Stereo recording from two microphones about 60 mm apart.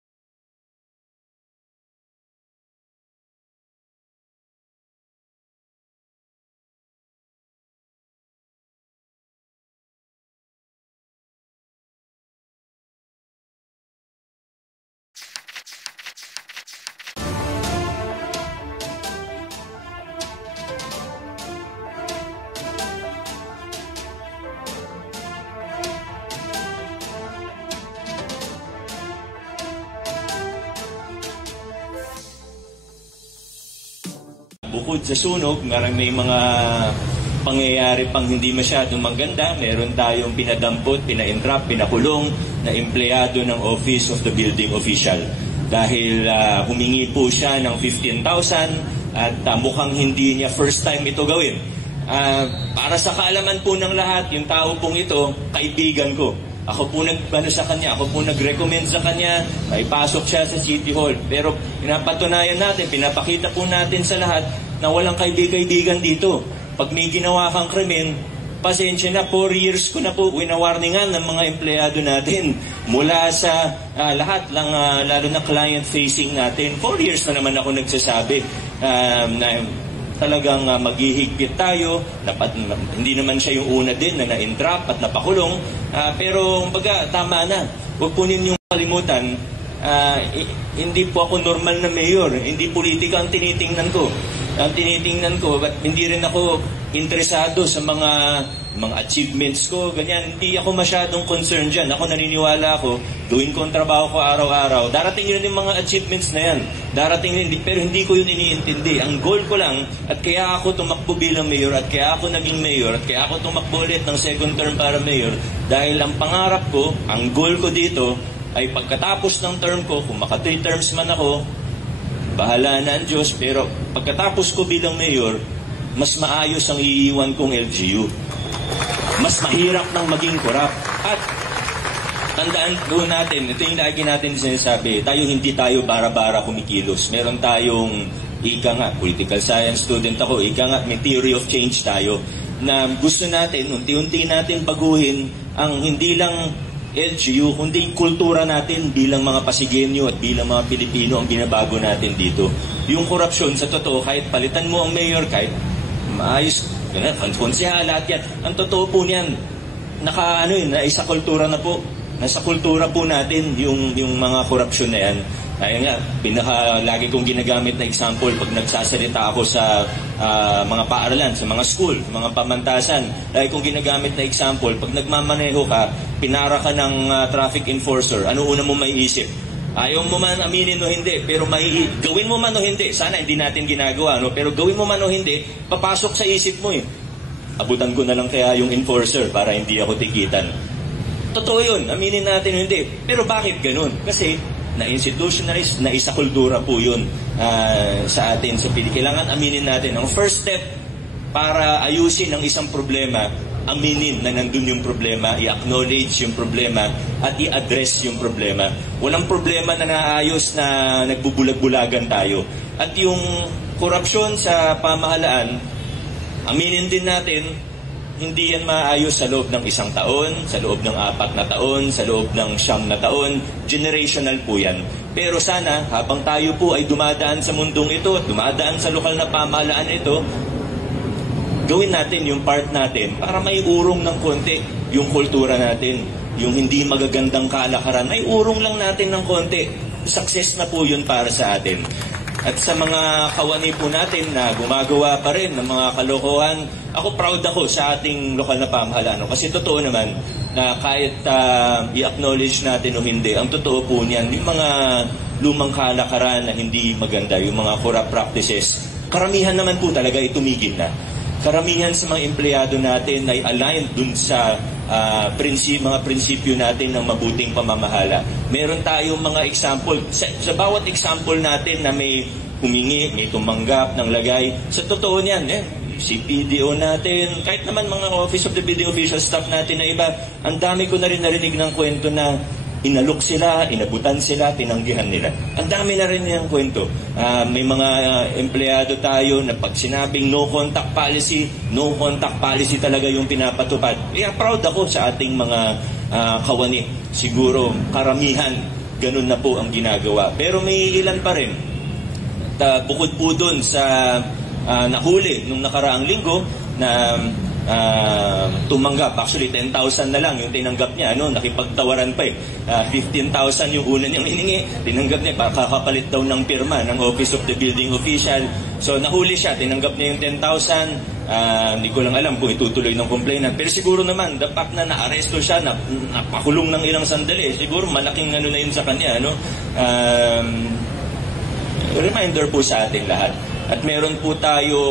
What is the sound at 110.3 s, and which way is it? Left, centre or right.
A man's voice, right.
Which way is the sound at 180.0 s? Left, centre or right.
Right.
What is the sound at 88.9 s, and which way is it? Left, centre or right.
A man's voice, right.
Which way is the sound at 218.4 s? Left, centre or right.
Right.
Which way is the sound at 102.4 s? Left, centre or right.
Right.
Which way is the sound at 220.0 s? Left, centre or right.
Right.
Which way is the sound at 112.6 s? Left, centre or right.
Right.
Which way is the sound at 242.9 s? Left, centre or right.
Right.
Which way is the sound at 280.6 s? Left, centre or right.
Right.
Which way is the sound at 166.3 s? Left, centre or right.
Right.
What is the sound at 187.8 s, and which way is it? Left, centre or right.
A man's voice, right.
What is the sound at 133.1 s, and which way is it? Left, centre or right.
A man's voice, right.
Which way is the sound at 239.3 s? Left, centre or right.
Right.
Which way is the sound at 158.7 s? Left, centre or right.
Right.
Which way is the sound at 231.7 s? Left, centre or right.
Right.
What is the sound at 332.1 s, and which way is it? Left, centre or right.
A man's voice, right.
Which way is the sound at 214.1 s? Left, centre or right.
Right.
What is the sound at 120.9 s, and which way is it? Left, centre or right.
A man's voice, right.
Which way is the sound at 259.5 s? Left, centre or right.
Right.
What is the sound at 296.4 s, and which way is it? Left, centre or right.
A man's voice, right.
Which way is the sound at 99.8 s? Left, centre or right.
Right.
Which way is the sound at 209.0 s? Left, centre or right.
Right.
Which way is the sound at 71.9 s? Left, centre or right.
Right.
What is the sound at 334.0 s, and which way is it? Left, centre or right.
A man's voice, right.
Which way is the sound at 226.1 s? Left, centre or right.
Right.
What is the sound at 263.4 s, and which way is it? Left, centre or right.
A man's voice, right.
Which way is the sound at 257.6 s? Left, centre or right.
Right.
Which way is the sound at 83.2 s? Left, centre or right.
Right.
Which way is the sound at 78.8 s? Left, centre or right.
Right.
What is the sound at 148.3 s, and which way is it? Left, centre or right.
A man's voice, right.